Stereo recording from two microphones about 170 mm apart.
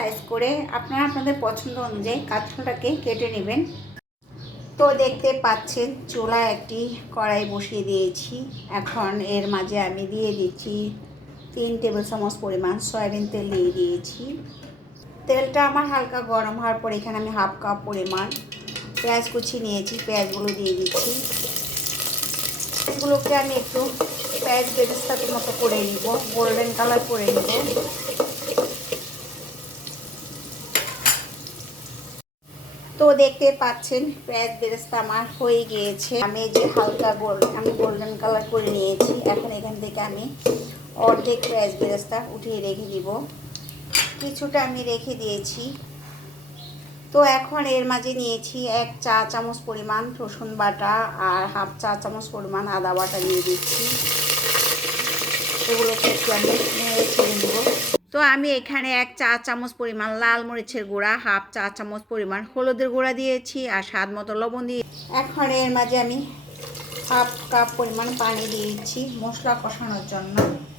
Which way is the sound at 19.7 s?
20° left (ahead or behind).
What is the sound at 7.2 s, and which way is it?
A woman's voice, 10° left (ahead or behind).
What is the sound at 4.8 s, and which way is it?
A woman's voice, 20° left (ahead or behind).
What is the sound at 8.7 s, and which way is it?
A woman's voice, 10° left (ahead or behind).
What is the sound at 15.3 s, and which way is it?
A woman's voice, 20° left (ahead or behind).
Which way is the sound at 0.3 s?
10° left (ahead or behind).